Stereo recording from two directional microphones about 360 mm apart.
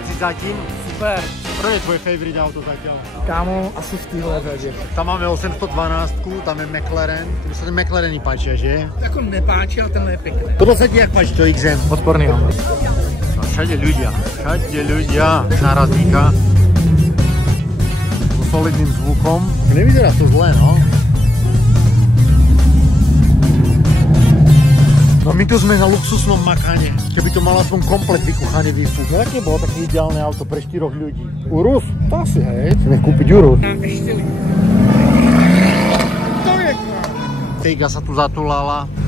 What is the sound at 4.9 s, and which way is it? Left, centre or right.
Speech, centre.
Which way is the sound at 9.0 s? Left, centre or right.
Left.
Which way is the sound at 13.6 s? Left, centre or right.
Centre.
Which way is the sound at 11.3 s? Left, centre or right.
Centre.